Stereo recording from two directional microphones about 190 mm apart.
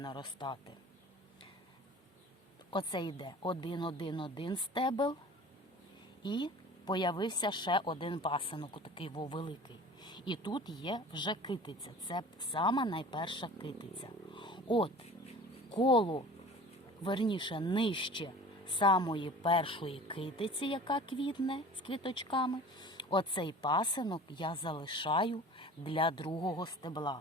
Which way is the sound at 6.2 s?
25° left (ahead or behind).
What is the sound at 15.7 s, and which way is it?
A woman's voice, 25° left (ahead or behind).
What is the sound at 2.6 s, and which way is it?
Speech, 25° left (ahead or behind).